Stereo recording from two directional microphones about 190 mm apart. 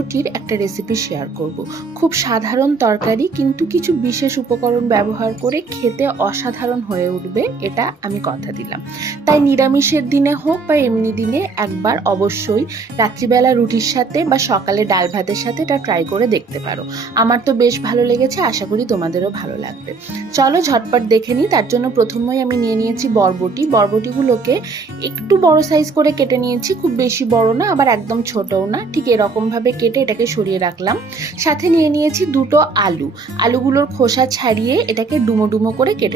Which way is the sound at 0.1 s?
15° right (ahead or behind).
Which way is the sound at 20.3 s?
15° right (ahead or behind).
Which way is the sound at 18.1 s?
20° right (ahead or behind).